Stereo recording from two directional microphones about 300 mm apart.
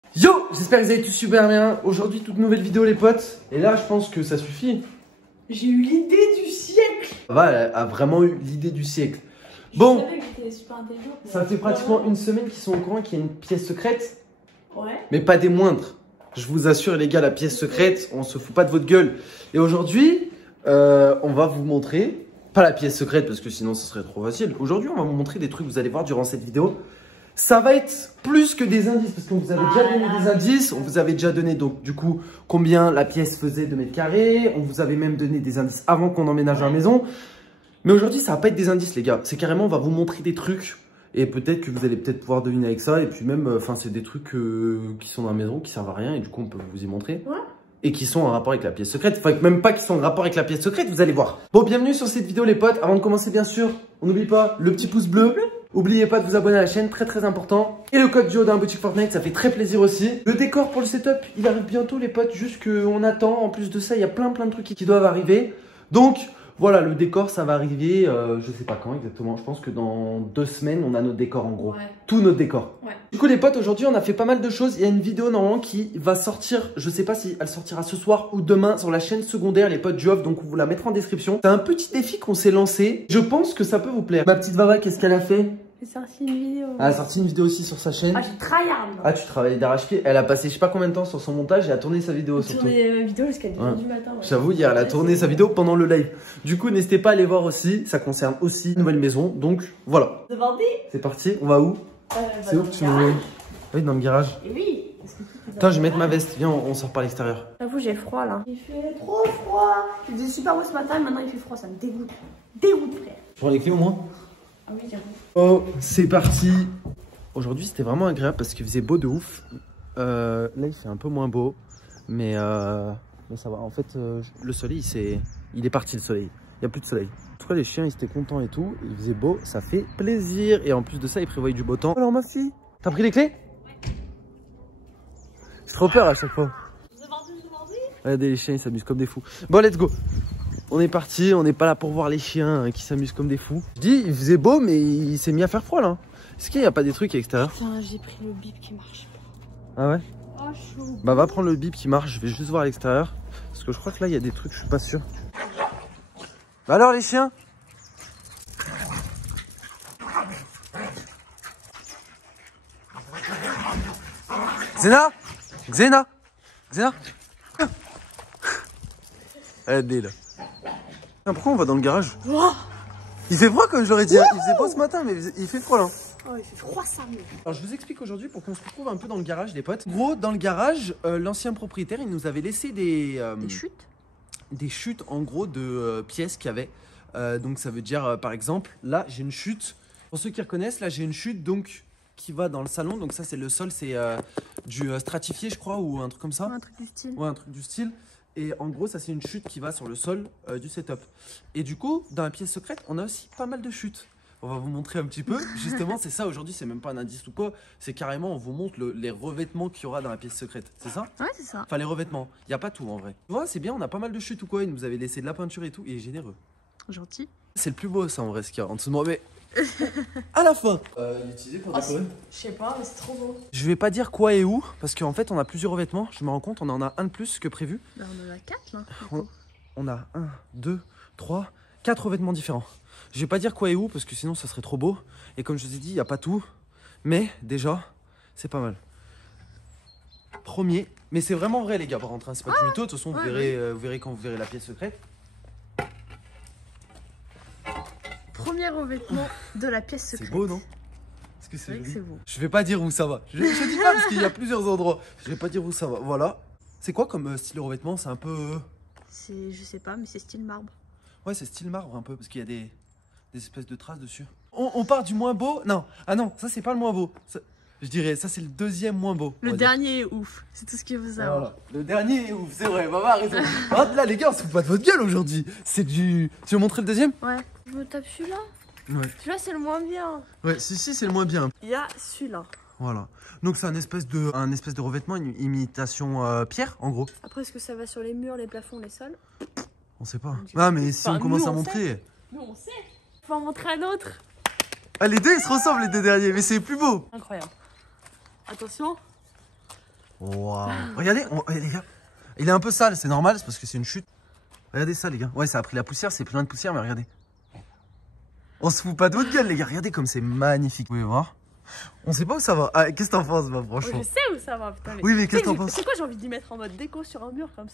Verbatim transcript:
Yo, j'espère que vous allez tous super bien. Aujourd'hui, toute nouvelle vidéo les potes. Et là, je pense que ça suffit. J'ai eu l'idée du siècle. Va, elle a vraiment eu l'idée du siècle. Je bon, savais que j'étais super intelligente, ça fait pratiquement une semaine qu'ils sont au courant qu'il y a une pièce secrète. Ouais. Mais pas des moindres. Je vous assure les gars, la pièce secrète, on se fout pas de votre gueule. Et aujourd'hui, euh, on va vous montrer, pas la pièce secrète parce que sinon ce serait trop facile. Aujourd'hui, on va vous montrer des trucs, vous allez voir durant cette vidéo. Ça va être plus que des indices parce qu'on vous avait déjà donné des indices. On vous avait déjà donné donc du coup combien la pièce faisait de mètres carrés. On vous avait même donné des indices avant qu'on emménage à la maison. Mais aujourd'hui, ça va pas être des indices les gars. C'est carrément, on va vous montrer des trucs. Et peut-être que vous allez peut-être pouvoir deviner avec ça. Et puis même, enfin, c'est des trucs euh, qui sont dans la maison, qui servent à rien. Et du coup, on peut vous y montrer. Ouais. Et qui sont en rapport avec la pièce secrète. Enfin, même pas qui sont en rapport avec la pièce secrète, vous allez voir. Bon, bienvenue sur cette vidéo les potes. Avant de commencer, bien sûr, on n'oublie pas le petit pouce bleu. N'oubliez pas de vous abonner à la chaîne, très très important. Et le code duo d'un boutique Fortnite, ça fait très plaisir aussi. Le décor pour le setup, il arrive bientôt les potes. Juste qu'on attend. En plus de ça, il y a plein plein de trucs qui doivent arriver. Donc... voilà, le décor, ça va arriver, euh, je sais pas quand exactement. Je pense que dans deux semaines, on a notre décor en gros. Ouais. Tout notre décor. Ouais. Du coup, les potes, aujourd'hui, on a fait pas mal de choses. Il y a une vidéo normalement qui va sortir, je sais pas si elle sortira ce soir ou demain sur la chaîne secondaire, les potes du off. Donc, on vous la mettra en description. C'est un petit défi qu'on s'est lancé. Je pense que ça peut vous plaire. Ma petite Vava, qu'est-ce qu'elle a fait? Elle a sorti une vidéo. Elle a sorti une vidéo aussi sur sa chaîne. Ah, je travaille. Ah, tu travailles d'arrache-pied. Elle a passé je sais pas combien de temps sur son montage et a tourné sa vidéo surtout. Elle a tourné ma vidéo jusqu'à deux heures du matin. Ouais. J'avoue, hier, elle a tourné sa vidéo pendant le live. Du coup, n'hésitez pas à aller voir aussi. Ça concerne aussi une nouvelle maison. Donc, voilà. C'est parti. C'est parti. On va où? euh, C'est où que tu veux? Oui, dans le garage. Et oui. Attends, je vais mettre ma veste. Viens, on, on sort par l'extérieur. J'avoue, j'ai froid là. Il fait trop froid. Il faisait super beau ce matin. Maintenant, il fait froid. Ça me dégoûte. Dégoûte, frère. Tu prends les clés au moins? Ah oui, j'avoue. Oh, c'est parti. Aujourd'hui, c'était vraiment agréable parce qu'il faisait beau de ouf. Euh, là, il fait un peu moins beau. Mais, euh, mais ça va. En fait, euh, le soleil, c'est, il est parti le soleil. Il n'y a plus de soleil. En tout cas, les chiens, ils étaient contents et tout. Il faisait beau. Ça fait plaisir. Et en plus de ça, ils prévoyaient du beau temps. Alors, ma fille, t'as pris les clés? Ouais. J'ai trop peur à chaque fois. C'est parti, c'est parti. Regardez, les chiens, ils s'amusent comme des fous. Bon, let's go. On est parti, on n'est pas là pour voir les chiens hein, qui s'amusent comme des fous. Je dis, il faisait beau, mais il s'est mis à faire froid là. Est-ce qu'il n'y a pas des trucs à l'extérieur? Putain, j'ai pris le bip qui marche pas. Ah ouais? Oh, chaud. Bah, va prendre le bip qui marche, je vais juste voir à l'extérieur. Parce que je crois que là, il y a des trucs, je suis pas sûr. Bah alors, les chiens? Xena Xena Xena Elle est là. Pourquoi on va dans le garage? Oh, il fait froid comme je l'aurais dit. Wow. Il faisait beau ce matin, mais il fait froid là. Oh, il fait froid ça. Mais... Alors je vous explique aujourd'hui pour qu'on se retrouve un peu dans le garage, les potes. Gros, dans le garage, euh, l'ancien propriétaire, il nous avait laissé des... Euh, des chutes Des chutes en gros de euh, pièces qu'il y avait. Euh, donc ça veut dire, euh, par exemple, là j'ai une chute. Pour ceux qui reconnaissent, là j'ai une chute donc qui va dans le salon. Donc ça c'est le sol, c'est euh, du euh, stratifié je crois ou un truc comme ça. Ouais, un truc du style. Ouais, un truc du style. Et en gros, ça c'est une chute qui va sur le sol euh, du setup. Et du coup, dans la pièce secrète, on a aussi pas mal de chutes. On va vous montrer un petit peu. Justement, c'est ça aujourd'hui, c'est même pas un indice ou quoi. C'est carrément, on vous montre le, les revêtements qu'il y aura dans la pièce secrète. C'est ça? Ouais, c'est ça. Enfin, les revêtements. Il n'y a pas tout en vrai. Tu vois, c'est bien, on a pas mal de chutes ou quoi. Il nous avait laissé de la peinture et tout. Il est généreux. Gentil. C'est le plus beau ça en vrai, ce qu'il y a en dessous de moi. Mais à la fin, euh, il est utilisé pour décorer. Oh, je sais pas, mais c'est trop beau. Je vais pas dire quoi et où, parce qu'en fait, on a plusieurs revêtements. Je me rends compte, on en a un de plus que prévu. Bah, on en a quatre là. On, on a un, deux, trois, quatre revêtements différents. Je vais pas dire quoi et où, parce que sinon, ça serait trop beau. Et comme je vous ai dit, il n'y a pas tout. Mais déjà, c'est pas mal. Premier, mais c'est vraiment vrai, les gars, par contre. Hein, c'est pas ah, du mytho. De toute façon, ouais, vous, verrez, oui. euh, vous verrez quand vous verrez la pièce secrète. Premier revêtement de la pièce secrète. C'est beau, non? Est-ce que c'est joli? Beau. Je vais pas dire où ça va. Je, je dis pas parce qu'il y a plusieurs endroits. Je vais pas dire où ça va. Voilà. C'est quoi comme euh, style de revêtement? C'est un peu... C'est, je sais pas, mais c'est style marbre. Ouais, c'est style marbre un peu parce qu'il y a des, des espèces de traces dessus. On, on part du moins beau. Non, ah non, ça c'est pas le moins beau. Ça, je dirais, ça c'est le deuxième moins beau. Le dernier dire. Est ouf. C'est tout ce qu'il faut savoir. Voilà. Le dernier est ouf, c'est vrai. Maman a raison. Ah, là les gars, on se fout pas de votre gueule aujourd'hui. C'est du... Tu veux montrer le deuxième? Ouais. Je me tape celui-là. Ouais. Celui-là c'est le moins bien. Ouais, si si c'est le moins bien. Il y a celui-là. Voilà. Donc c'est un espèce de un espèce de revêtement, une imitation euh, pierre en gros. Après est-ce que ça va sur les murs, les plafonds, les sols? On sait pas. Ah mais si enfin, on commence nous, à on montrer. Sait. Nous on sait. Faut en montrer un autre. Ah les deux ils se ressemblent les deux derniers, mais c'est plus beau. Incroyable. Attention. Waouh. Regardez, on... les gars. Il est un peu sale, c'est normal, c'est parce que c'est une chute. Regardez ça les gars. Ouais ça a pris la poussière, c'est plein de poussière, mais regardez. On se fout pas de votre gueule les gars, regardez comme c'est magnifique. Vous pouvez voir. On sait pas où ça va. Ah, qu'est-ce que t'en penses bah, franchement? Je sais où ça va putain. Mais... Oui mais qu'est-ce que t'en penses? C'est quoi, j'ai envie d'y mettre en mode déco sur un mur comme ça.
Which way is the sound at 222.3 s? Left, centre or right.
Centre.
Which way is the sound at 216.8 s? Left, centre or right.
Centre.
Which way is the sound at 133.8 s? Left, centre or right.
Left.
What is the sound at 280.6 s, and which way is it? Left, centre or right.
Speech, centre.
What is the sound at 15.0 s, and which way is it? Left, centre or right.
Speech, centre.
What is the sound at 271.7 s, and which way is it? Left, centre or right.
Speech, centre.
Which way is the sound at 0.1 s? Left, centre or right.
Centre.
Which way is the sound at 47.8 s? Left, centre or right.
Centre.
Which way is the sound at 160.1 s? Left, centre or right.
Centre.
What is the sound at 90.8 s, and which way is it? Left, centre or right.
Speech, centre.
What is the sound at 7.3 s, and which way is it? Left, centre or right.
Speech, centre.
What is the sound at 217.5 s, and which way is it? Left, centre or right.
Speech, centre.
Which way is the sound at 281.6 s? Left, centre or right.
Centre.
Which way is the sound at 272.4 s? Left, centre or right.
Centre.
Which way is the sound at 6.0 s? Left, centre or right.
Left.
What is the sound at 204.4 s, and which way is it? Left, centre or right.
Speech, centre.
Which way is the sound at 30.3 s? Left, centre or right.
Centre.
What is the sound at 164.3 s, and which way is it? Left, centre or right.
Dog, centre.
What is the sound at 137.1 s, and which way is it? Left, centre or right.
Bird, left.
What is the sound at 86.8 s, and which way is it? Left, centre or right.
Speech, centre.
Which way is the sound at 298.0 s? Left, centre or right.
Centre.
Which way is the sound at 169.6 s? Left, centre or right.
Centre.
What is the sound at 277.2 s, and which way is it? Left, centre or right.
Speech, centre.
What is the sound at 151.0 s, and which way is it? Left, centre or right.
Speech, centre.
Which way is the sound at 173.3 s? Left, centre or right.
Centre.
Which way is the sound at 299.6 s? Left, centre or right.
Centre.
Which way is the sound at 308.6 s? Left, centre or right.
Centre.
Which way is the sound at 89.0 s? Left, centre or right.
Centre.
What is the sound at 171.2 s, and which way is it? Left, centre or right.
Speech, centre.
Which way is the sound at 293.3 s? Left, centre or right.
Centre.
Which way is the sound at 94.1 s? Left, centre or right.
Centre.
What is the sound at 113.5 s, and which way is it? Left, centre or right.
A man's voice, right.